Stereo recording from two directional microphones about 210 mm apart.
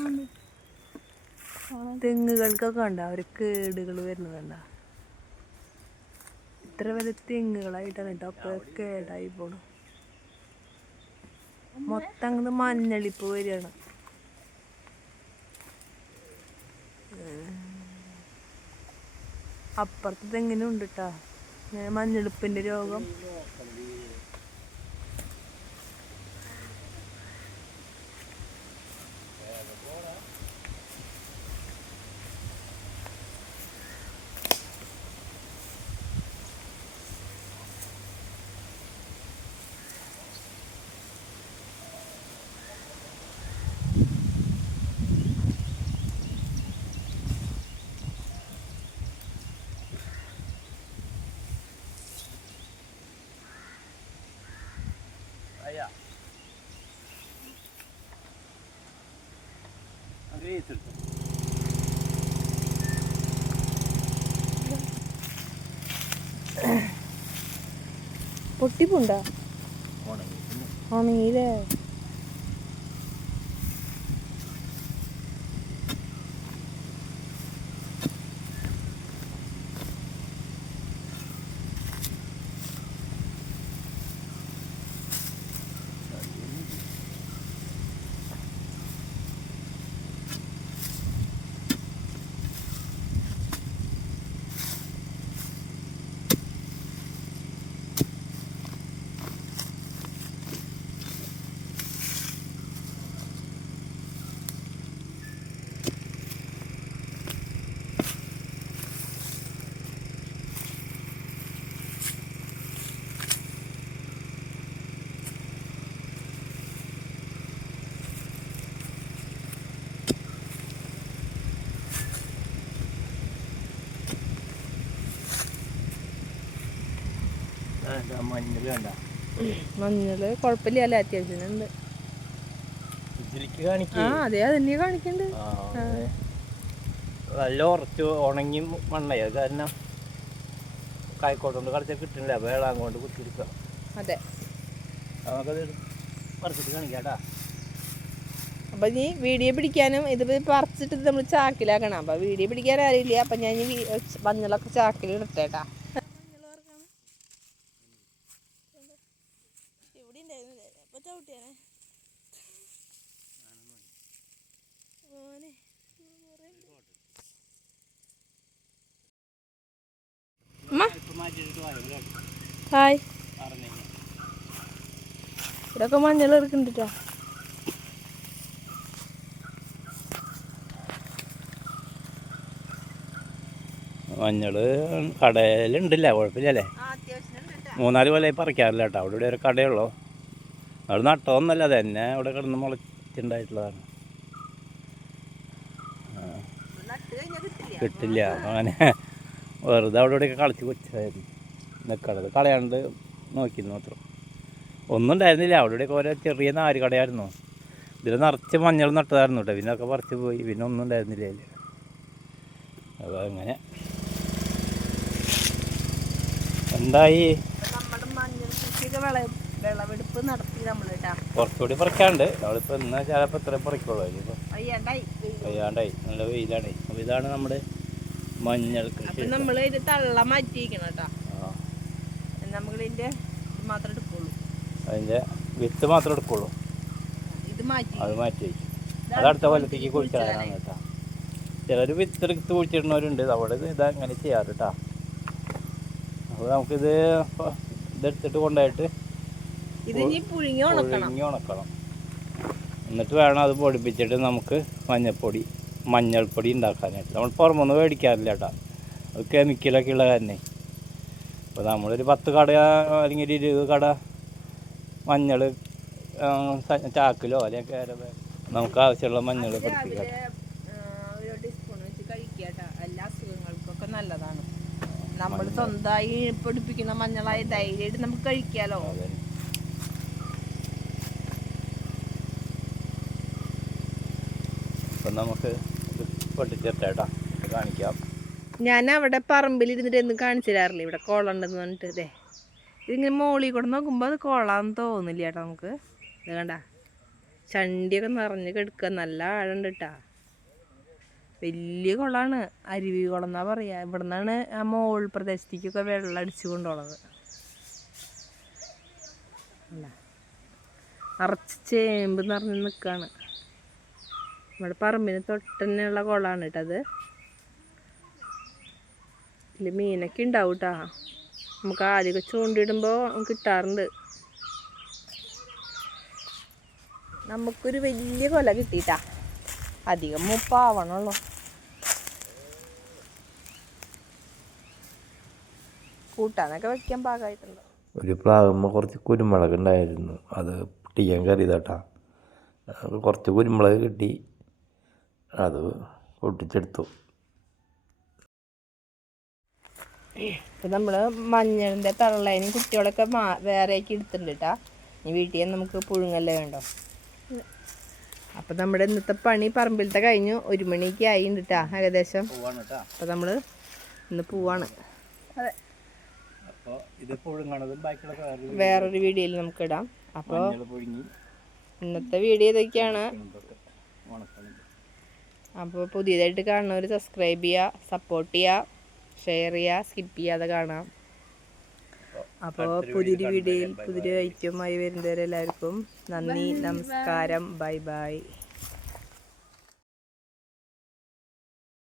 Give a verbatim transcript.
തെങ്ങുകൾക്കൊക്കെ ഉണ്ടോ അവർ കേടുകൾ വരുന്നതുണ്ടോ? ഇത്ര വലിയ തെങ്ങുകളായിട്ടാണ് കേട്ടോ അപ്പോൾ കേടായി പോണം. മൊത്തം അങ്ങ് മഞ്ഞളിപ്പ് വരികയാണ്. അപ്പുറത്ത് തെങ്ങിനും ഉണ്ട് കേട്ടോ ഇങ്ങനെ മഞ്ഞളിപ്പിൻ്റെ രോഗം. പൊട്ടിപ്പുണ്ടോ? ഉണങ്ങിയില്ലേ? മഞ്ഞള് കുഴപ്പമില്ല, അത്യാവശ്യമുണ്ട്. ആ അതെ അതന്നെ കാണിക്കണ്ട്. നല്ല ഉറച്ച് ഉണങ്ങി മണ്ണായി കാരണം കായ്ക്കോട്ടോണ്ട് കളിച്ചാൽ കിട്ടുന്നില്ല. വേളാൻ കൊണ്ട് കുത്തിരിക്കുക. അതെ നമുക്കത് പറിച്ചിട്ട് കാണിക്കാട്ടാ. അപ്പൊ നീ വീഡിയോ പിടിക്കാനും ഇത് പറിച്ചിട്ട് നമ്മൾ ചാക്കിലാക്കണം. അപ്പൊ വീഡിയോ പിടിക്കാൻ അറിയില്ല. അപ്പൊ ഞാൻ മഞ്ഞളൊക്കെ ചാക്കിൽ ഇടട്ടേട്ടാ. ഹായ്, ഇവിടെയൊക്കെ മഞ്ഞൾ എടുക്കണ്ടിട്ടാ. മഞ്ഞള് കടയിലുണ്ടല്ല, കുഴപ്പമില്ലല്ലേ? മൂന്നാല് കൊല്ലമായി പറിക്കാറില്ല കേട്ടോ. അവിടെ ഇവിടെ ഒരു കടയുള്ളൂ. അവിടെ നട്ടതൊന്നല്ല, അത് തന്നെ അവിടെ കിടന്ന് മുളച്ചിട്ടുണ്ടായിട്ടുള്ളതാണ്. കിട്ടില്ല അങ്ങനെ വെറുതെ അവിടെ ഇവിടെയൊക്കെ കളിച്ച് കൊച്ചായിരുന്നു. നിൽക്കണത് കളയാണ്ട് നോക്കിയിരുന്നു മാത്രം. ഒന്നും ഉണ്ടായിരുന്നില്ല. അവിടെ ഇവിടെയൊക്കെ ഓരോ ചെറിയ നാര് കടയായിരുന്നു. ഇതിൽ നിറച്ച് മഞ്ഞൾ നട്ടതായിരുന്നു കേട്ടോ. പിന്നെ ഒക്കെ പറിച്ച് പോയി. പിന്നെ ഒന്നും ഉണ്ടായിരുന്നില്ല അതിൽ. അതങ്ങനെ എന്തായി വിളവെടുപ്പ് നടത്തി നമ്മള് കുറച്ചുകൂടി പറിക്കാണ്ട്. നമ്മളിപ്പോ എന്നാ ചിലപ്പോ ഇത്രയും പറിക്കുള്ളൂ. വയ്യാണ്ടായി, നല്ല വെയിലാണ്. അപ്പൊ ഇതാണ് നമ്മുടെ മഞ്ഞൾ കൃഷി. നമ്മള് ഇത് തള്ള മാറ്റിയിരിക്കണം കേട്ടാ. നമ്മളിതിന്റെ മാത്രം എടുക്കുള്ളൂ, അതിന്റെ വിത്ത് മാത്രം എടുക്കുള്ളൂ. ഇത് മാറ്റി അത് മാറ്റി അത് അടുത്ത കൊല്ലത്തേക്ക് കുഴിച്ചിടാനാണ് കേട്ടാ. ചിലര് വിത്ത് എടുത്ത് കുഴിച്ചിടുന്നവരുണ്ട്. അവിടെ ഇത് അങ്ങനെ ചെയ്യാറ് കേട്ടാ. അപ്പോൾ നമുക്കിത് ഇതെടുത്തിട്ട് കൊണ്ടായിട്ട് പുഴുങ്ങി ഉണക്കണം. എന്നിട്ട് വേണം അത് പൊടിപ്പിച്ചിട്ട് നമുക്ക് മഞ്ഞൾപ്പൊടി മഞ്ഞൾപ്പൊടി ഉണ്ടാക്കാനായിട്ട്. നമ്മൾ പുറമൊന്നും മേടിക്കാറില്ല കേട്ടോ, അത് കെമിക്കലൊക്കെ ഉള്ള കാരണേ. അപ്പോൾ നമ്മളൊരു പത്ത് കട അല്ലെങ്കിൽ ഒരു ഇരുപത് കട മഞ്ഞൾ ചാക്കിലോ അല്ലെങ്കിൽ നമുക്ക് ആവശ്യമുള്ള മഞ്ഞൾ പൊടിപ്പിക്കാം. എല്ലാ അസുഖങ്ങൾക്കൊക്കെ നല്ലതാണ്. നമ്മൾ സ്വന്തമായി പൊടിപ്പിക്കുന്ന മഞ്ഞളായി ധൈര്യമായിട്ട് നമുക്ക് കഴിക്കാലോ. അപ്പം നമുക്ക് ഇത് പൊട്ടിച്ചേട്ടാ കാണിക്കാം. ഞാൻ അവിടെ പറമ്പിലിരുന്നിട്ട് എന്ന് കാണിച്ചു തരാറില്ല, ഇവിടെ കോള ഉണ്ടെന്ന് പറഞ്ഞിട്ട്. ഇതേ ഇതിങ്ങനെ മോളിൽ കൂടെ നോക്കുമ്പോൾ അത് കോളാന്ന് തോന്നില്ല ചേട്ടാ നമുക്ക്. ഇത് കണ്ട ചണ്ടിയൊക്കെ നിറഞ്ഞ് കിടക്കുക, നല്ല ആഴമുണ്ട് കേട്ടാ. വലിയ കുളമാണ്, അരുവി കുളം എന്നാ പറയുക. ഇവിടെ നിന്നാണ് ആ മോൾ പ്രദേശത്തേക്കൊക്കെ വെള്ളം അടിച്ചു കൊണ്ടുപോണത്. നിറച്ച് ചേമ്പ് നിറഞ്ഞ് നിൽക്കുകയാണ്. നമ്മുടെ പറമ്പിന് തൊട്ടന്നെയുള്ള കുളമാണ് കേട്ടത്. ഇതിൽ മീനൊക്കെ ഉണ്ടാവും കേട്ടാ. നമുക്ക് ആദ്യമൊക്കെ ചൂണ്ടിടുമ്പോൾ കിട്ടാറുണ്ട്. നമുക്കൊരു വലിയ കൊല കിട്ടിയിട്ടാ, അധികം മുപ്പാവണല്ലോ. കൂട്ടാനൊക്കെ വെക്കാൻ പാകമായിട്ടുണ്ടോ. ഒരു പ്ലാവുമ്പോൾ കുറച്ച് കുരുമുളക് ഉണ്ടായിരുന്നു, അത് പൊട്ടിക്കാൻ കയറിയതാട്ടാ. കുറച്ച് കുരുമുളക് കിട്ടി, അത് പൊട്ടിച്ചെടുത്തു. ഇപ്പം നമ്മൾ മഞ്ഞളിൻ്റെ തള്ളേനും കുട്ടികളൊക്കെ മാ വേറെയൊക്കെ എടുത്തിട്ടുണ്ട് കേട്ടാ. ഇനി വീട്ടിൽ നമുക്ക് പുഴുങ്ങല്ലേ വേണ്ടോ. അപ്പം നമ്മുടെ ഇന്നത്തെ പണി പറമ്പിലത്തെ കഴിഞ്ഞു. ഒരു മണിക്ക് ആയിണ്ട് കേട്ടാ ഏകദേശം. അപ്പം നമ്മൾ ഇന്ന് പോവാണ്. അതെ, വേറൊരു വീഡിയോയിൽ നമുക്ക് ഇടാം. അപ്പോൾ ഇന്നത്തെ വീഡിയോ ഇതൊക്കെയാണ്. അപ്പോൾ പുതിയതായിട്ട് കാണുന്നവർ സബ്സ്ക്രൈബ് ചെയ്യുക, സപ്പോർട്ട് ചെയ്യുക, ഷെയർ ചെയ്യുക, സ്കിപ്പ് ചെയ്യാതെ കാണാം. അപ്പോൾ പുതിയൊരു വീഡിയോയിൽ പുതിയൊരു ഐറ്റവുമായി വരുന്നവരെ എല്ലാവർക്കും നന്ദി, നമസ്കാരം, ബൈ ബൈ.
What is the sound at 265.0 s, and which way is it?
Speech, 10° right (ahead or behind).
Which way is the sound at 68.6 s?
10° right (ahead or behind).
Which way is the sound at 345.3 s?
20° right (ahead or behind).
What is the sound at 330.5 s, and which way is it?
Speech, 10° right (ahead or behind).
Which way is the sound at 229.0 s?
35° right (ahead or behind).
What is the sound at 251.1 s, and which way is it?
Speech, 5° right (ahead or behind).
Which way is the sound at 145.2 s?
10° left (ahead or behind).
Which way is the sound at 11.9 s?
Centre (ahead or behind).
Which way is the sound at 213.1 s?
Centre (ahead or behind).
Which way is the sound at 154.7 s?
Centre (ahead or behind).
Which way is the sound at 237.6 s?
15° right (ahead or behind).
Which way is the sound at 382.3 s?
5° left (ahead or behind).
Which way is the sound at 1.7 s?
25° right (ahead or behind).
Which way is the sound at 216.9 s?
5° right (ahead or behind).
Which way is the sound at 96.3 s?
Centre (ahead or behind).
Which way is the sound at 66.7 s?
15° right (ahead or behind).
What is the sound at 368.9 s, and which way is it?
Speech, 5° left (ahead or behind).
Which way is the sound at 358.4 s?
10° left (ahead or behind).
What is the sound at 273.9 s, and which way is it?
Vehicle, 15° right (ahead or behind).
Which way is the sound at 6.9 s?
5° right (ahead or behind).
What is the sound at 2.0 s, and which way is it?
Speech, 5° right (ahead or behind).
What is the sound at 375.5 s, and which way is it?
Speech, 5° left (ahead or behind).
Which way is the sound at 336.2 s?
5° right (ahead or behind).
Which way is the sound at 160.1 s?
Centre (ahead or behind).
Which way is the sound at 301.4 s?
Centre (ahead or behind).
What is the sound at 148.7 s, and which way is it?
Speech, 5° right (ahead or behind).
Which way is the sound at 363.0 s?
10° left (ahead or behind).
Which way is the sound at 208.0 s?
Centre (ahead or behind).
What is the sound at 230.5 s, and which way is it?
Vehicle, 30° right (ahead or behind).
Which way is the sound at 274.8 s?
10° right (ahead or behind).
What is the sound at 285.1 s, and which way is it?
Speech, 5° left (ahead or behind).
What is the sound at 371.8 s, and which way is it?
Speech, 5° left (ahead or behind).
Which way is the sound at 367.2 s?
15° right (ahead or behind).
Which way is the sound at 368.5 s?
10° left (ahead or behind).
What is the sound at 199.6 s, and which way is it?
Speech, 10° right (ahead or behind).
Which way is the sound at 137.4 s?
5° right (ahead or behind).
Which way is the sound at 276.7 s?
20° right (ahead or behind).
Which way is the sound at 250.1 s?
30° right (ahead or behind).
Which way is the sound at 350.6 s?
5° left (ahead or behind).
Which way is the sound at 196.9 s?
15° right (ahead or behind).